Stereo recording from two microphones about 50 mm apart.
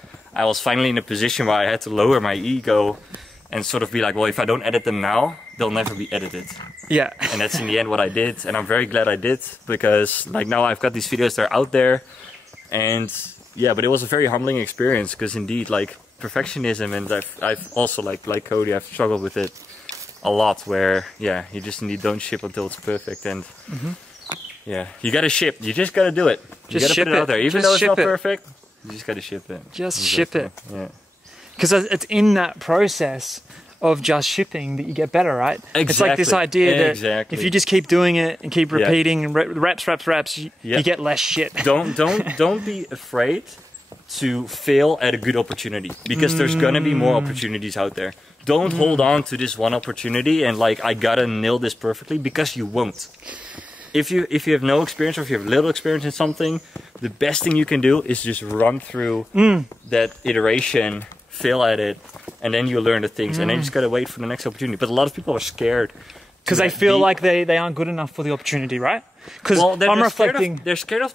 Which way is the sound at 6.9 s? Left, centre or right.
Centre.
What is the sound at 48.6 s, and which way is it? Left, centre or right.
Speech, centre.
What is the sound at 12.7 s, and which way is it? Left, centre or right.
Speech, left.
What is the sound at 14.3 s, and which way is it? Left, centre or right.
Speech, left.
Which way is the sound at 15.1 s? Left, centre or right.
Centre.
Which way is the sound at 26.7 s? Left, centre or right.
Centre.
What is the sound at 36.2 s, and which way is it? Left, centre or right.
Speech, centre.